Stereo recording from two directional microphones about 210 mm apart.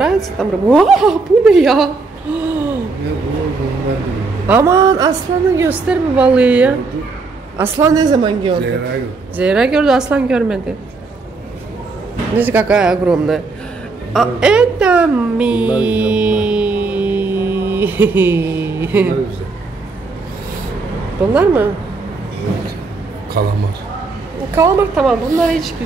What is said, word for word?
Neyse tam wow, bu ne ya? Aman aslanı gösterme vallahi ya. Aslan ne zaman gördü? Zehra gördü. Zehra gördü, aslan görmedi. Neyse какая огромная. А это ми. Bunlar mı? Kalamar. Kalamar tamam. Bunlar hiç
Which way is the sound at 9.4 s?
5° right (ahead or behind).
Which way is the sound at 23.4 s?
45° right (ahead or behind).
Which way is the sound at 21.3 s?
10° right (ahead or behind).